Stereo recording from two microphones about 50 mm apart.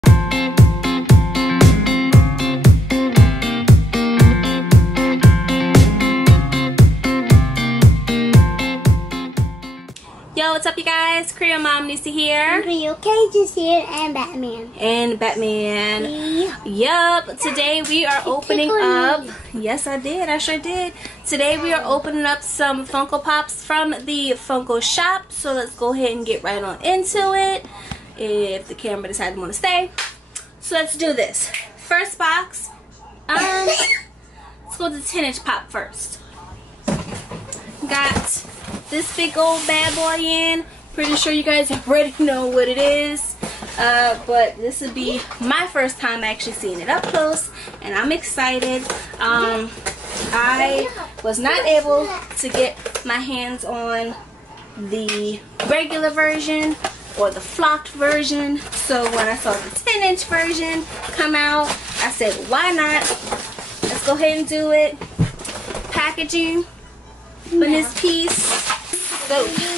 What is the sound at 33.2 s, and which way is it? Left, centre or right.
Cough, centre.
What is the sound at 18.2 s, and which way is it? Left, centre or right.
A child's voice, left.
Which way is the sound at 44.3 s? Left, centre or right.
Centre.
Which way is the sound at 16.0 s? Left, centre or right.
Left.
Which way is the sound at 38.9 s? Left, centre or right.
Centre.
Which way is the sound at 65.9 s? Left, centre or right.
Centre.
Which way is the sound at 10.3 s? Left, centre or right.
Centre.